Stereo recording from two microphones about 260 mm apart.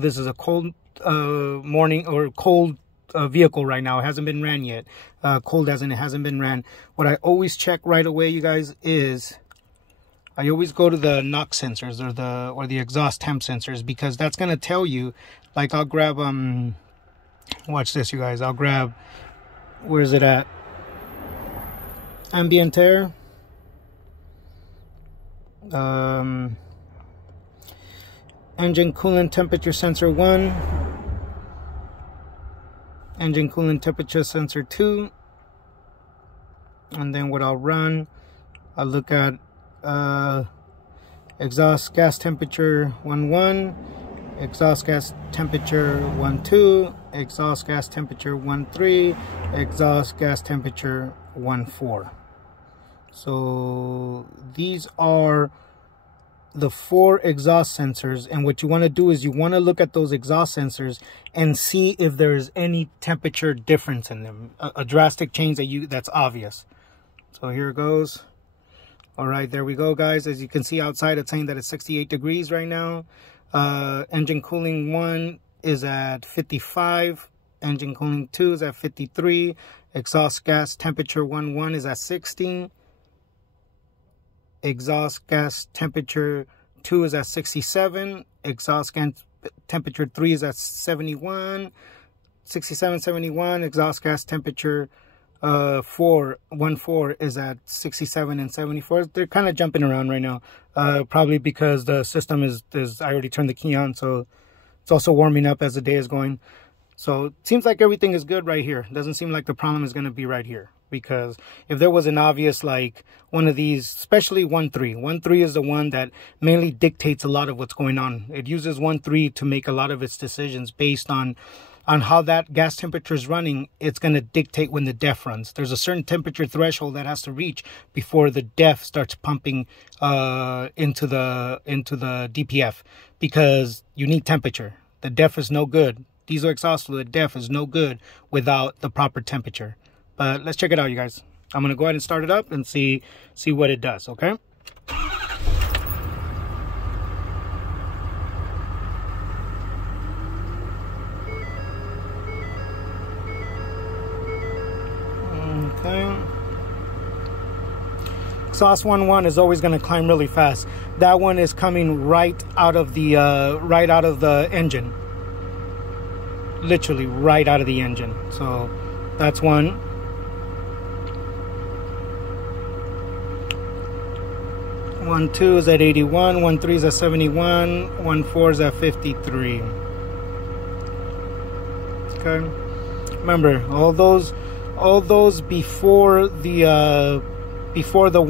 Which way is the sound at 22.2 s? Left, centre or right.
Centre.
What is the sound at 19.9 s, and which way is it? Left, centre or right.
Speech, centre.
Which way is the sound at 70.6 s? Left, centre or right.
Centre.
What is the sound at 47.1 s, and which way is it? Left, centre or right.
Speech, centre.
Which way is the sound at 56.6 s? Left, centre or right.
Centre.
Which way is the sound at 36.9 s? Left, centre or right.
Centre.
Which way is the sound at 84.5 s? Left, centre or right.
Centre.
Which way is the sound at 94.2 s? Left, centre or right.
Centre.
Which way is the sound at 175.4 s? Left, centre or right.
Centre.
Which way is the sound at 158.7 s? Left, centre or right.
Centre.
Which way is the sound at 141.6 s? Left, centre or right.
Centre.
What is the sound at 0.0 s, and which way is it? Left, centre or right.
Speech, centre.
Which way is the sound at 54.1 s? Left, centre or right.
Centre.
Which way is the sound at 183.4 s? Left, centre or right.
Centre.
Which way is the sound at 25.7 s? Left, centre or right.
Centre.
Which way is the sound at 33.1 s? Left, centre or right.
Centre.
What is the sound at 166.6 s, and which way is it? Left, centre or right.
Speech, centre.